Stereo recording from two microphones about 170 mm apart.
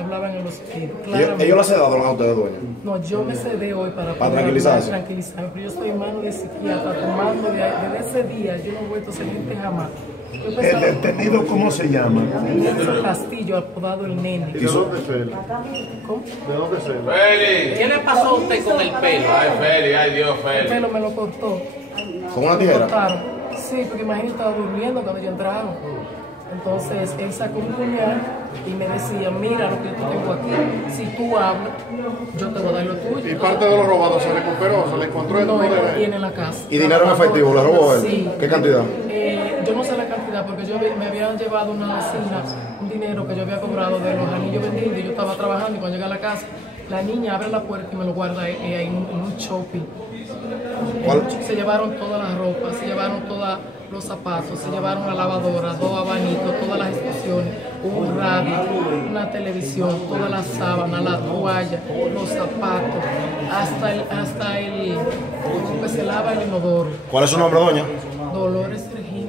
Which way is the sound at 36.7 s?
10° left (ahead or behind).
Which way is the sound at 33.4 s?
25° right (ahead or behind).